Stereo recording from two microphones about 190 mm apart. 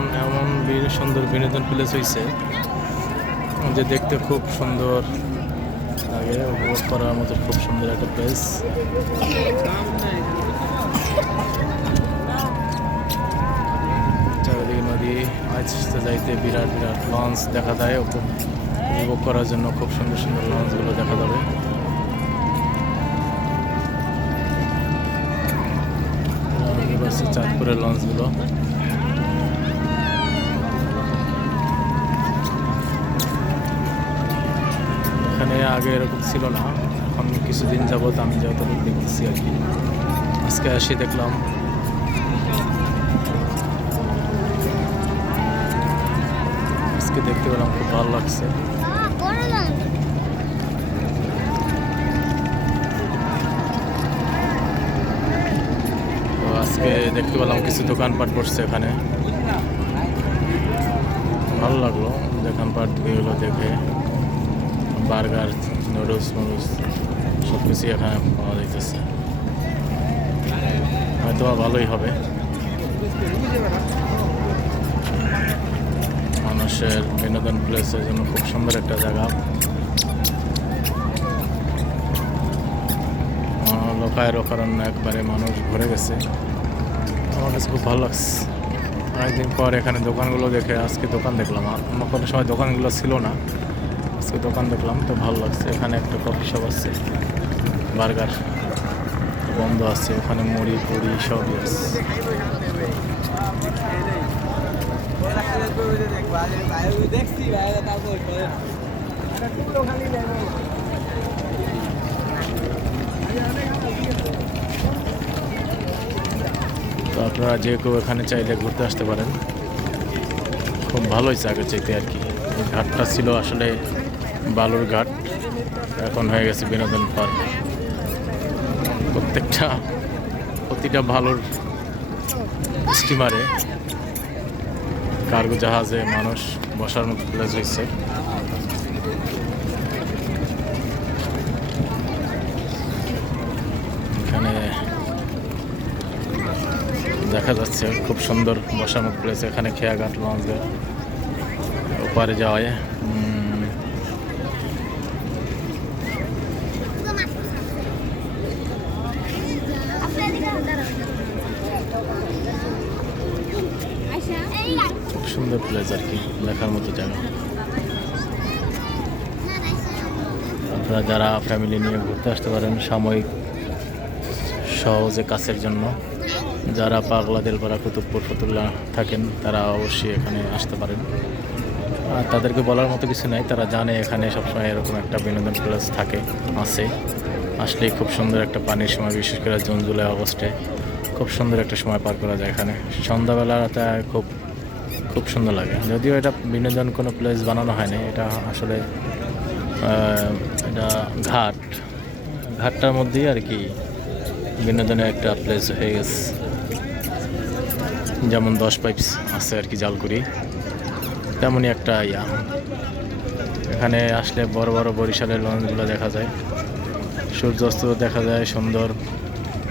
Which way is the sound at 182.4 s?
10° left (ahead or behind).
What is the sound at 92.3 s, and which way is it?
Speech, 5° left (ahead or behind).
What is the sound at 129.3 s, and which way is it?
Speech, 5° left (ahead or behind).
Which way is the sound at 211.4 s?
5° left (ahead or behind).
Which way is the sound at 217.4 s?
5° right (ahead or behind).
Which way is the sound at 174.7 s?
20° left (ahead or behind).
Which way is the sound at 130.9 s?
10° left (ahead or behind).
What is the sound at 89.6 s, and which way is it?
Speech, centre (ahead or behind).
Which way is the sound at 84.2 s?
Centre (ahead or behind).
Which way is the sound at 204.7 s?
5° left (ahead or behind).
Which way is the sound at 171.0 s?
5° right (ahead or behind).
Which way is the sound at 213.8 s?
10° right (ahead or behind).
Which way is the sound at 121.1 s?
Centre (ahead or behind).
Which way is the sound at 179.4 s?
5° left (ahead or behind).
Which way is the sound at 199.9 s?
Centre (ahead or behind).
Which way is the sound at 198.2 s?
10° right (ahead or behind).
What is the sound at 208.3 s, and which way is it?
Speech, 15° left (ahead or behind).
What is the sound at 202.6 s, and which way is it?
A man's voice, 5° left (ahead or behind).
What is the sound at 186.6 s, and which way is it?
A man's voice, 5° right (ahead or behind).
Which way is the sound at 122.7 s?
5° left (ahead or behind).